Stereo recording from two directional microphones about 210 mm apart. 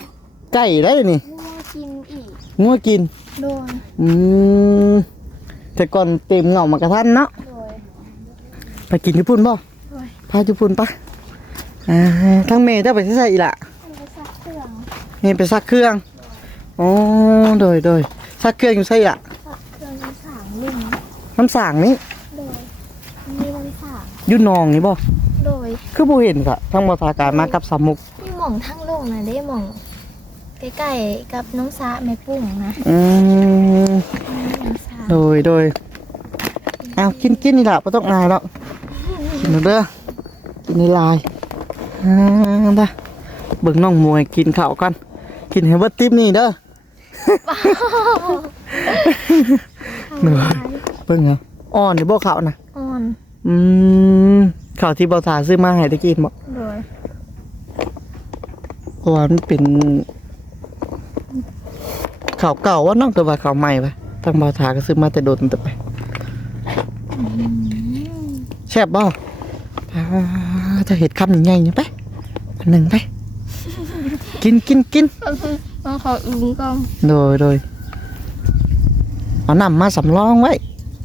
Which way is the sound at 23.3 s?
10° left (ahead or behind).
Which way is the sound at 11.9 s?
Centre (ahead or behind).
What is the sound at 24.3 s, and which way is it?
Speech, 10° left (ahead or behind).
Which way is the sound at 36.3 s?
10° right (ahead or behind).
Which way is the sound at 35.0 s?
5° right (ahead or behind).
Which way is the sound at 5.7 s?
15° left (ahead or behind).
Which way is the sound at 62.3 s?
Centre (ahead or behind).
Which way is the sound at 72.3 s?
Centre (ahead or behind).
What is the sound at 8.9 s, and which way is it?
Speech, 10° left (ahead or behind).